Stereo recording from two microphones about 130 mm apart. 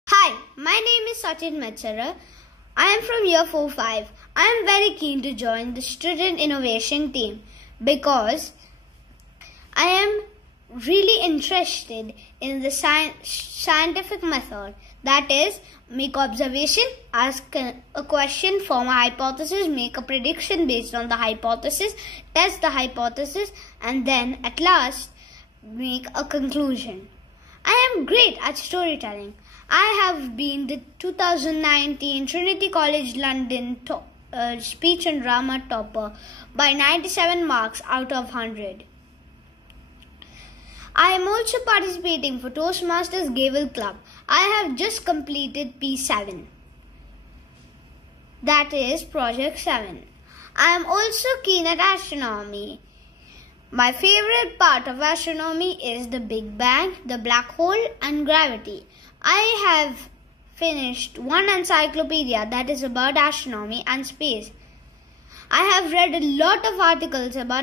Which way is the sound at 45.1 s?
25° right (ahead or behind).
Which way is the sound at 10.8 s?
20° right (ahead or behind).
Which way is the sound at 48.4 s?
25° right (ahead or behind).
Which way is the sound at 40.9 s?
25° right (ahead or behind).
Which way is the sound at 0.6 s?
20° right (ahead or behind).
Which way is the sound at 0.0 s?
25° right (ahead or behind).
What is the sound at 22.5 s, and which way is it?
A woman's voice, 25° right (ahead or behind).